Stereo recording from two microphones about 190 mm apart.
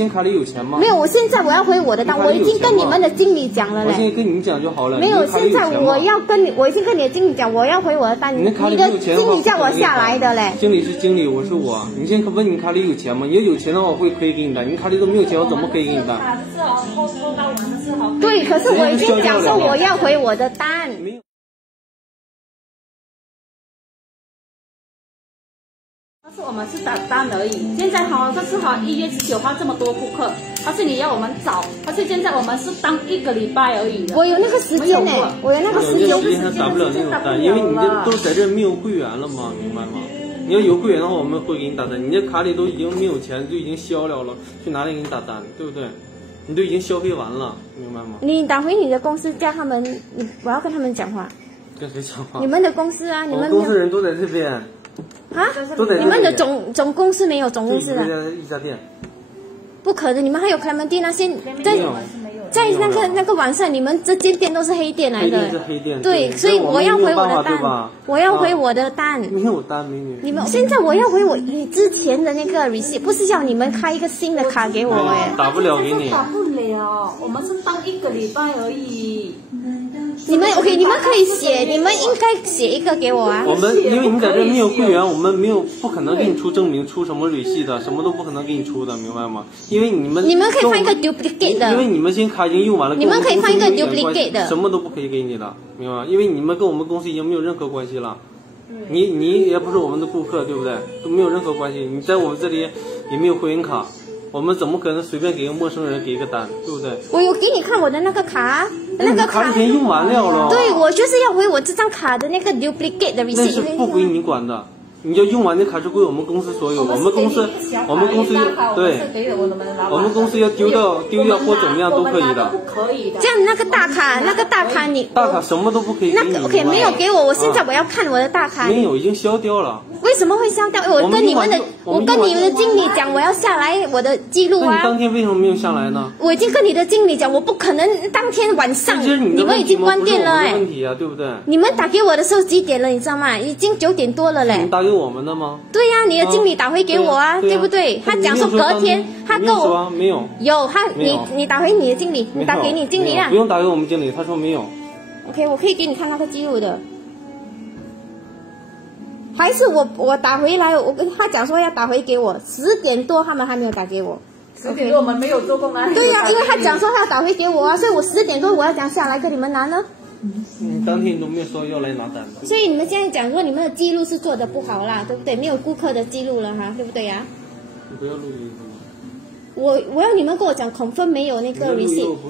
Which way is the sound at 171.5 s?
50° left (ahead or behind).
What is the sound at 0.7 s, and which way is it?
A woman's voice, 15° left (ahead or behind).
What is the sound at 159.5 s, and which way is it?
A woman's voice, 20° right (ahead or behind).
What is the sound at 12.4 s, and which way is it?
Speech, 20° right (ahead or behind).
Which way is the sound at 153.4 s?
10° right (ahead or behind).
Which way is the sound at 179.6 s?
40° right (ahead or behind).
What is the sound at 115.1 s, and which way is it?
A woman's voice, centre (ahead or behind).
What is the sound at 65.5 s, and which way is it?
A woman's voice, 15° left (ahead or behind).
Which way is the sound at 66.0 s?
5° right (ahead or behind).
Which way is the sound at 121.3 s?
25° right (ahead or behind).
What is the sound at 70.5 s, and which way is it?
A woman's voice, centre (ahead or behind).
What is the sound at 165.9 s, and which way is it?
A woman's voice, 20° right (ahead or behind).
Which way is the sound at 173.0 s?
45° right (ahead or behind).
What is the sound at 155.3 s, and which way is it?
A woman's voice, 35° right (ahead or behind).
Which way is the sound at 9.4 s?
15° left (ahead or behind).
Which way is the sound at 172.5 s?
30° right (ahead or behind).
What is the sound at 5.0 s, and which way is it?
A woman's voice, 15° left (ahead or behind).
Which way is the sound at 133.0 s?
Centre (ahead or behind).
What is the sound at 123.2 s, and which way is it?
A woman's voice, centre (ahead or behind).